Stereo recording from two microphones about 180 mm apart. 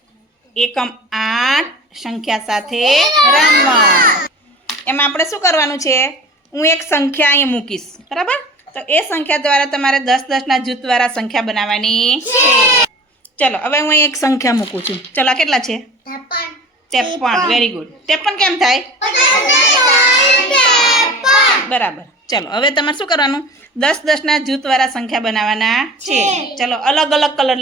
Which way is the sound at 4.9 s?
10° left (ahead or behind).